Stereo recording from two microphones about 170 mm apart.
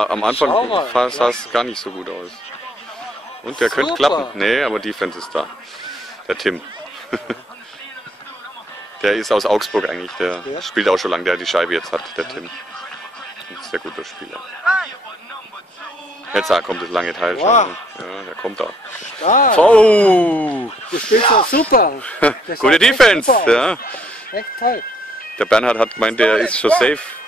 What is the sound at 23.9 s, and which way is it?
Speech, 60° left (ahead or behind).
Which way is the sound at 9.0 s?
Centre (ahead or behind).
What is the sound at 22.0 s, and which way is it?
Speech, 5° left (ahead or behind).